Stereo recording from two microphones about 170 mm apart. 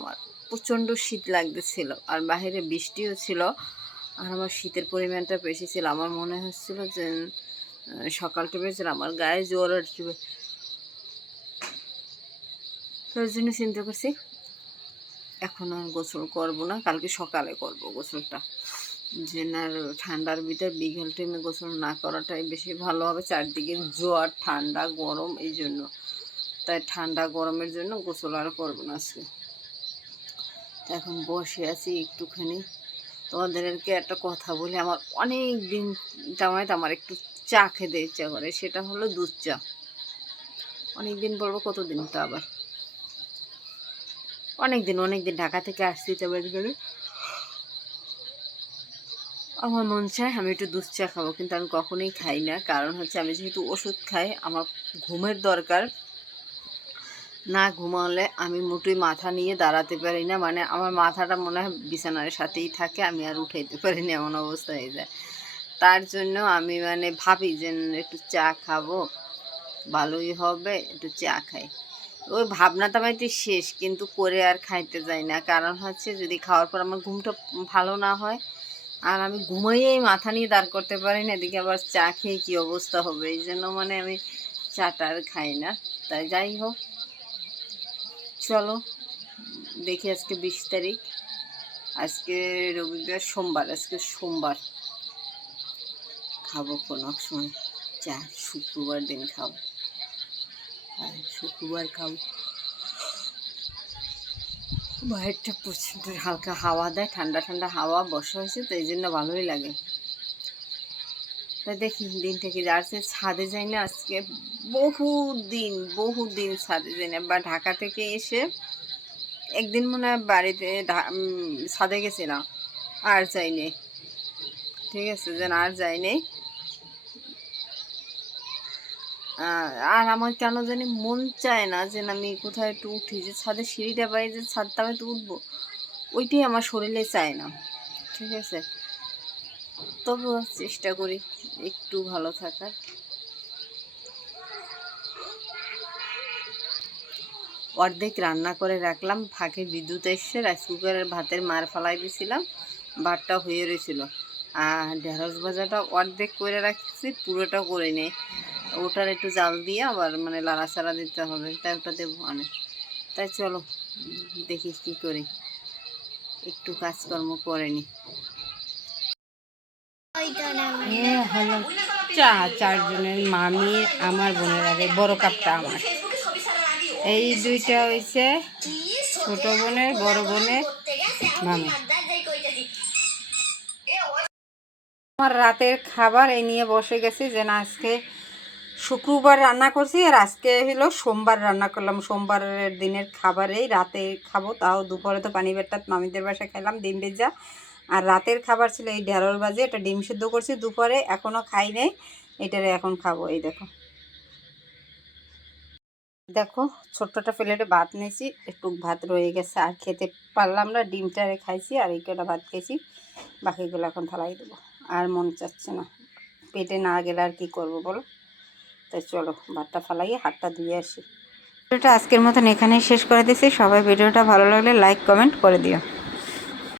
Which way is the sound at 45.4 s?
Centre (ahead or behind).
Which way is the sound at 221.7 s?
15° left (ahead or behind).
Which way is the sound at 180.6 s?
35° right (ahead or behind).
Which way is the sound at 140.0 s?
5° right (ahead or behind).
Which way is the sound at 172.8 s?
30° right (ahead or behind).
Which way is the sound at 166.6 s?
5° right (ahead or behind).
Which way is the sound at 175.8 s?
35° right (ahead or behind).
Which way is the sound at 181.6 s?
30° right (ahead or behind).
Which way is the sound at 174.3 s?
30° right (ahead or behind).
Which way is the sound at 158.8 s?
5° right (ahead or behind).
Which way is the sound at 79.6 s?
5° left (ahead or behind).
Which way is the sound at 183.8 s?
30° right (ahead or behind).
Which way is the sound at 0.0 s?
Centre (ahead or behind).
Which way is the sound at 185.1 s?
10° right (ahead or behind).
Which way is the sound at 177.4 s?
15° right (ahead or behind).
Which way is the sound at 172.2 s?
10° right (ahead or behind).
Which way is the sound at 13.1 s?
5° left (ahead or behind).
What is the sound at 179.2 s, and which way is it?
Speech, 15° right (ahead or behind).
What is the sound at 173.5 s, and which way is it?
Speech, 35° right (ahead or behind).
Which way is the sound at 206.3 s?
10° right (ahead or behind).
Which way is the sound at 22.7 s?
5° left (ahead or behind).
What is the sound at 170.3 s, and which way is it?
A woman's voice, 25° right (ahead or behind).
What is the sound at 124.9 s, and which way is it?
Speech, centre (ahead or behind).